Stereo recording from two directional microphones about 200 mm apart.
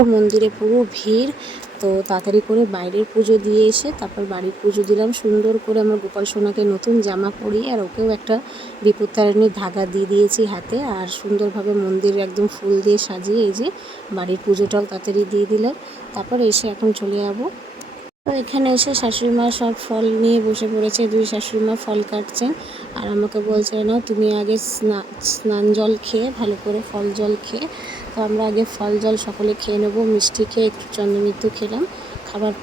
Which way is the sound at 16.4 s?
30° right (ahead or behind).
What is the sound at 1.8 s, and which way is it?
Speech, 25° right (ahead or behind).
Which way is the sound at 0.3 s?
25° right (ahead or behind).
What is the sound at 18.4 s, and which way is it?
Speech, 30° right (ahead or behind).